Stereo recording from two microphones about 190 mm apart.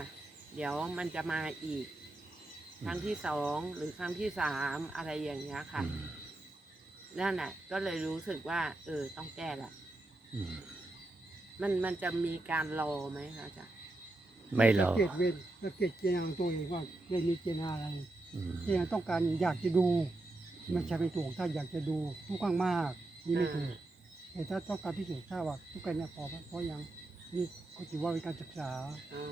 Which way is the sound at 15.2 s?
60° left (ahead or behind).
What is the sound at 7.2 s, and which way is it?
Speech, 5° right (ahead or behind).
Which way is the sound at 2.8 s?
Centre (ahead or behind).